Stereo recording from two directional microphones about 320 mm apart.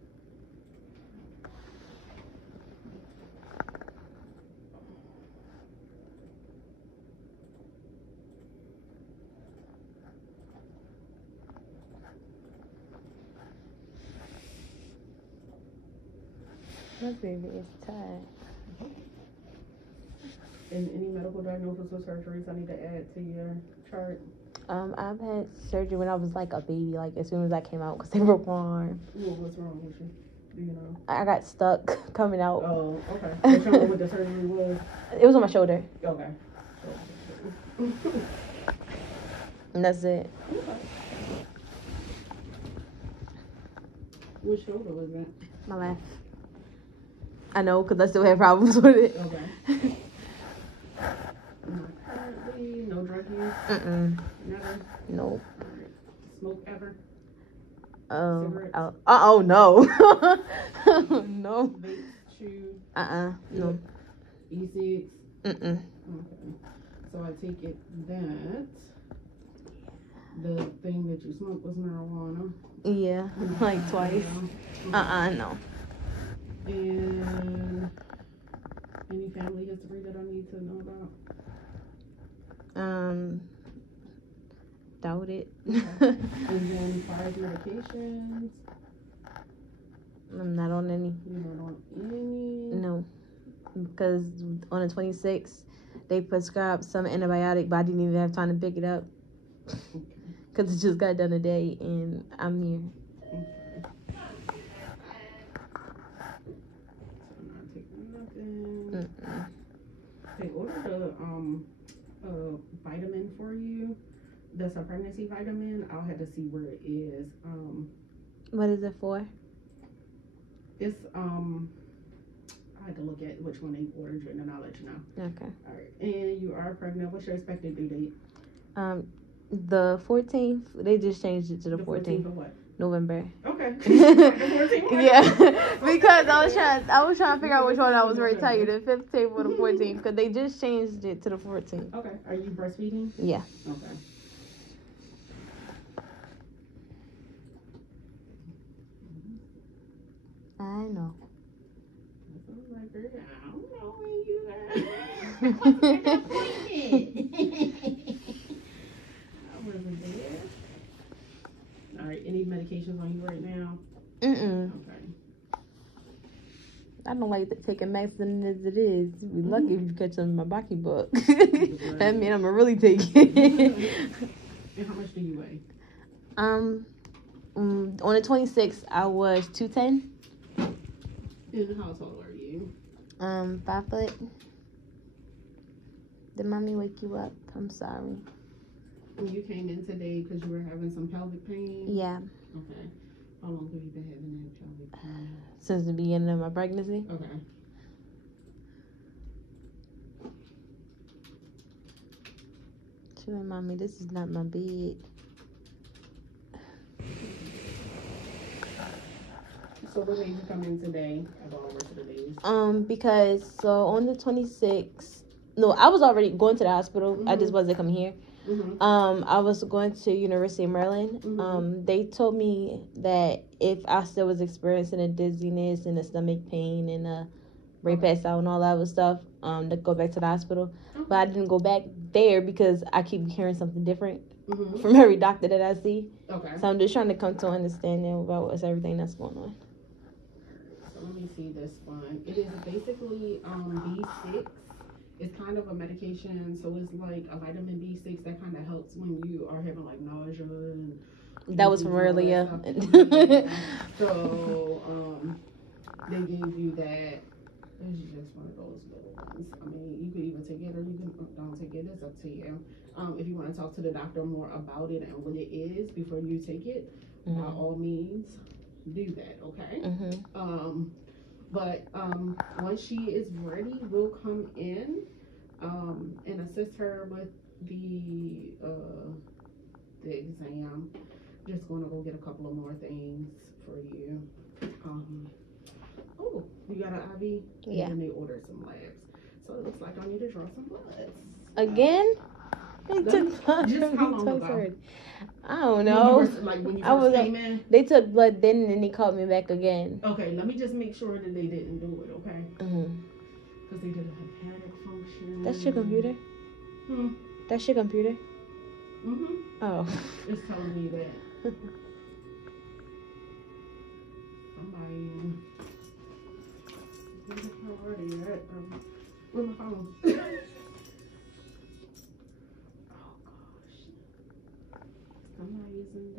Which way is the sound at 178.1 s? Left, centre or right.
Centre.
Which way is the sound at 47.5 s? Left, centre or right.
Centre.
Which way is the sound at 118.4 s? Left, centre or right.
Centre.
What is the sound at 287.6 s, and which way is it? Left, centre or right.
A woman's voice, centre.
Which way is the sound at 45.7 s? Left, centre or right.
Centre.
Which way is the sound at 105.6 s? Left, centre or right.
Left.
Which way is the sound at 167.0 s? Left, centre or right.
Centre.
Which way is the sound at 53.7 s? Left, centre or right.
Centre.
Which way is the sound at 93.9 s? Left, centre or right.
Centre.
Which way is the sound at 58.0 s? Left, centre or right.
Centre.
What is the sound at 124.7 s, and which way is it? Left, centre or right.
Speech, centre.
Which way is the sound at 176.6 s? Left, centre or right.
Centre.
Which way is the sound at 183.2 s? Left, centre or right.
Centre.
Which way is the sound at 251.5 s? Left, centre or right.
Centre.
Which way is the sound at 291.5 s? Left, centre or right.
Centre.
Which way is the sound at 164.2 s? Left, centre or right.
Centre.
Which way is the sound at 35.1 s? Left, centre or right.
Centre.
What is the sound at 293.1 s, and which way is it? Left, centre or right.
A woman's voice, centre.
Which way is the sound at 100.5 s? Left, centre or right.
Centre.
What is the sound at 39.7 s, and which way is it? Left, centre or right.
A woman's voice, centre.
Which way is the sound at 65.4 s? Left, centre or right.
Centre.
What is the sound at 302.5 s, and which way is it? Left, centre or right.
A woman's voice, centre.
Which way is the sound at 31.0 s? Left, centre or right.
Centre.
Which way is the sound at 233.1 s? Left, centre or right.
Centre.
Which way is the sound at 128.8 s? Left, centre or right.
Centre.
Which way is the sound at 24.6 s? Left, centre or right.
Centre.